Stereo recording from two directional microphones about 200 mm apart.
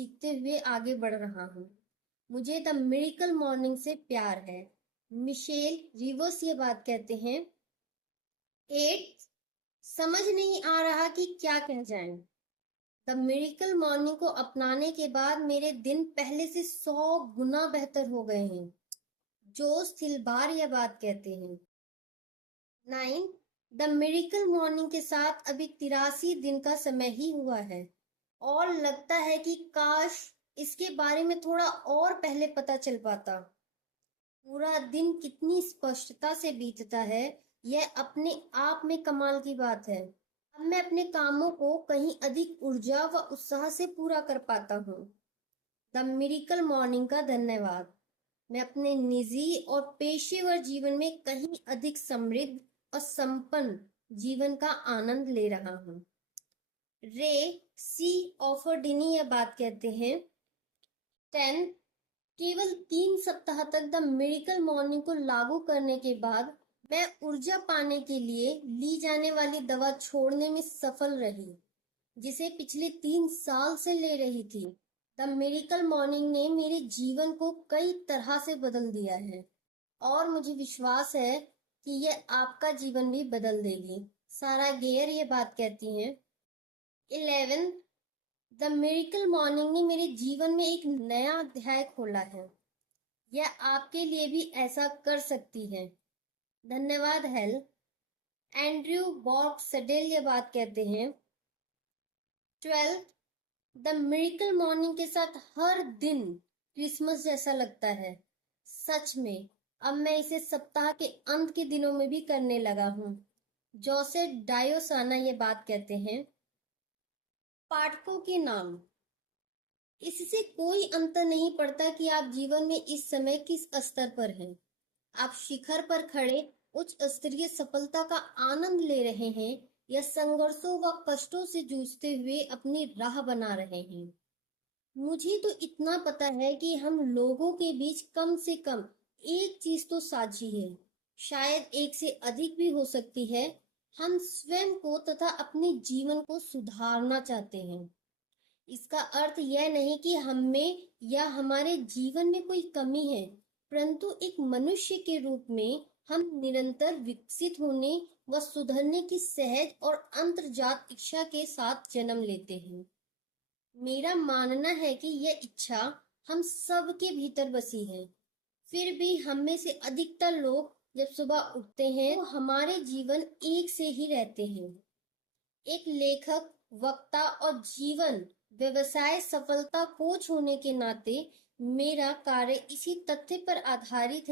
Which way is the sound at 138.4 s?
50° right (ahead or behind).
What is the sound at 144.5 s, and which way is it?
A woman's voice, 50° right (ahead or behind).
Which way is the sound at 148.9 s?
50° right (ahead or behind).